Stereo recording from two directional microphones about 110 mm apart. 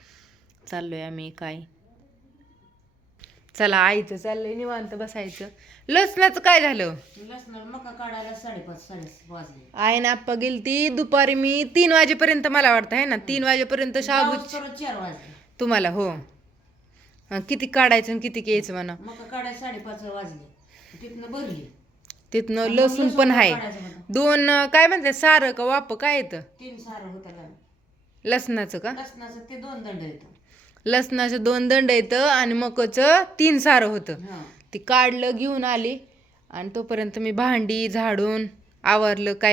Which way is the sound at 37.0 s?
5° left (ahead or behind).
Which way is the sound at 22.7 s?
20° right (ahead or behind).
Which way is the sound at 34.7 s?
10° right (ahead or behind).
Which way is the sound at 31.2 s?
Centre (ahead or behind).